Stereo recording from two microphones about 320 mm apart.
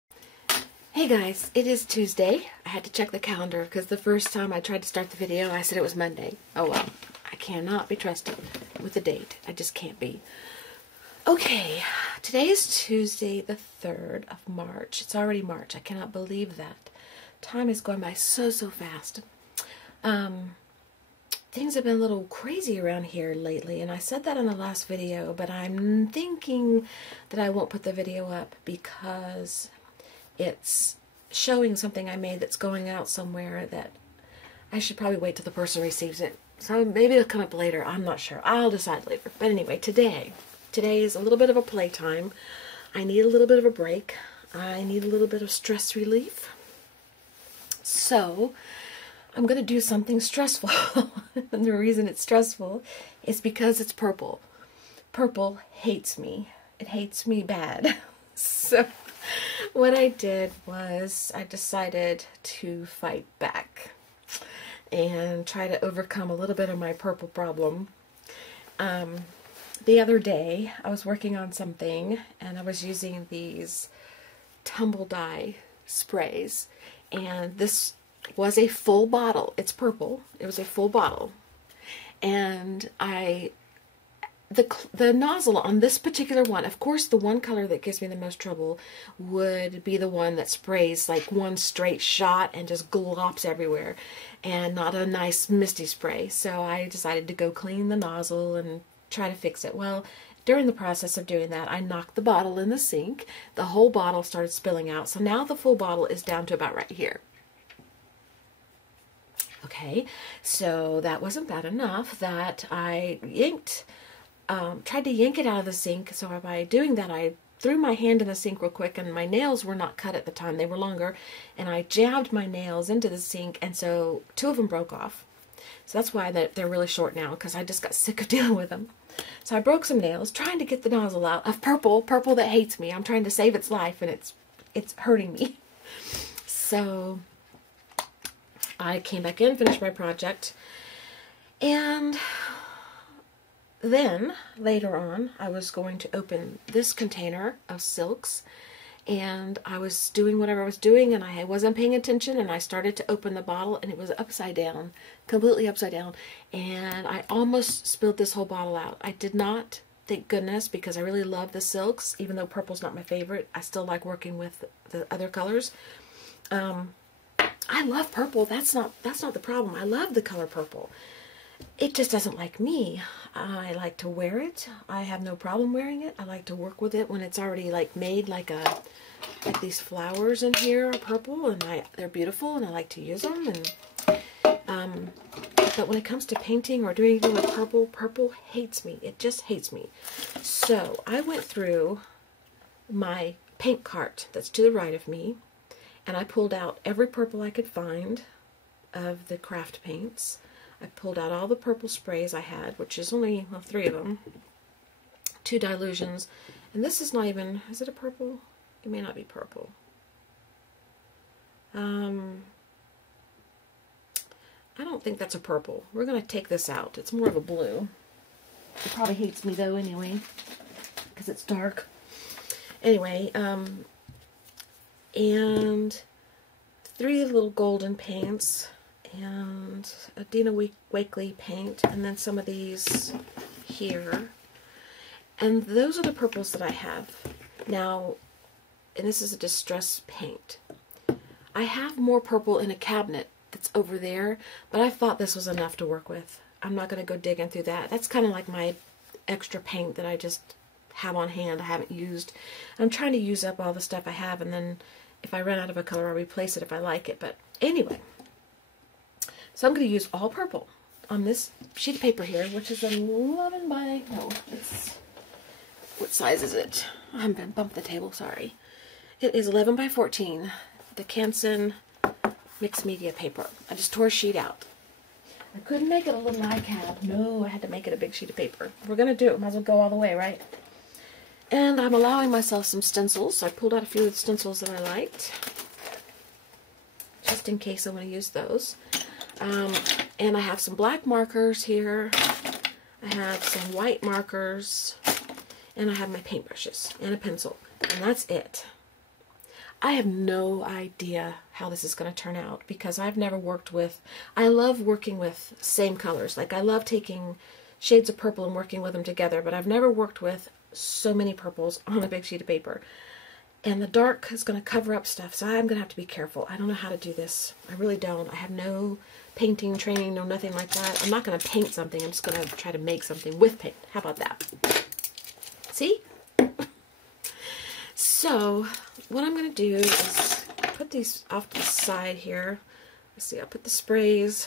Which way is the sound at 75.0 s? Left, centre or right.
Centre.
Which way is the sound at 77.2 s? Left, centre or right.
Centre.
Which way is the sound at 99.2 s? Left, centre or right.
Centre.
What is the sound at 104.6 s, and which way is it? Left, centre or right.
Speech, centre.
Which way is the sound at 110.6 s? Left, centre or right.
Centre.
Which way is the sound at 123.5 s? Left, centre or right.
Centre.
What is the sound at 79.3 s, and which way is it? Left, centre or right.
Speech, centre.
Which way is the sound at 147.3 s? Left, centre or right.
Centre.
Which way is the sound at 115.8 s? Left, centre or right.
Centre.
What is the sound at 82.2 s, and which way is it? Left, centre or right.
Speech, centre.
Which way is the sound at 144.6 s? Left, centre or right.
Centre.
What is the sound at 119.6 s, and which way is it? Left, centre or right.
Speech, centre.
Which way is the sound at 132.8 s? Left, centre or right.
Centre.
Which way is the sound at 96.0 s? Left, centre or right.
Centre.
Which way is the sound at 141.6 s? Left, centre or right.
Centre.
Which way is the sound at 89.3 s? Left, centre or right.
Centre.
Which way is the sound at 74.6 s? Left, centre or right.
Centre.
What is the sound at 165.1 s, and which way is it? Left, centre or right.
Speech, centre.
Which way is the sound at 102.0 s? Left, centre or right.
Centre.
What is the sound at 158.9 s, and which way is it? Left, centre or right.
Speech, centre.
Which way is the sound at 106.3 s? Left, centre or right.
Centre.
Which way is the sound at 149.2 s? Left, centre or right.
Centre.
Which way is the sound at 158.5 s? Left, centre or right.
Centre.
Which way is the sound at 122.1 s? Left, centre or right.
Centre.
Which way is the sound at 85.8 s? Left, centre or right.
Centre.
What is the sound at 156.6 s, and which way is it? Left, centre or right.
Speech, centre.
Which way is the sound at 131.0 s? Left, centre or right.
Centre.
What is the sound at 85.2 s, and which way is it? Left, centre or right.
Speech, centre.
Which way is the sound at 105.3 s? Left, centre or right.
Centre.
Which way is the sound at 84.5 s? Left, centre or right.
Centre.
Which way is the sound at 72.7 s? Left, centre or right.
Centre.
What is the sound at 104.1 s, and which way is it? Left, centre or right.
Speech, centre.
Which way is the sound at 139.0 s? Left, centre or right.
Centre.